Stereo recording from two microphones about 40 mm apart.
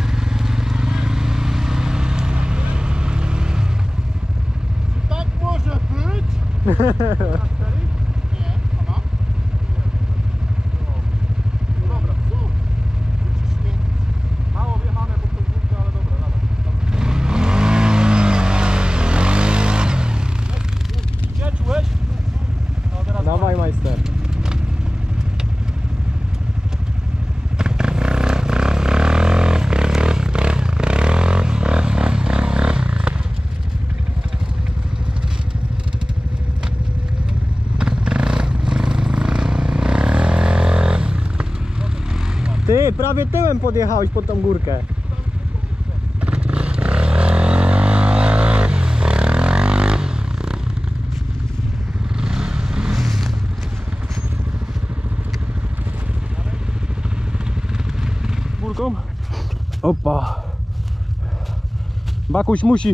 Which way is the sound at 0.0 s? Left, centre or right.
Centre.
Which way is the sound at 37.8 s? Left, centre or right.
Right.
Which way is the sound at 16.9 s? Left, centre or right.
Centre.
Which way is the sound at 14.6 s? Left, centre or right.
Right.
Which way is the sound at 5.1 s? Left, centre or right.
Centre.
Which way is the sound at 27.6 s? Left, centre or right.
Right.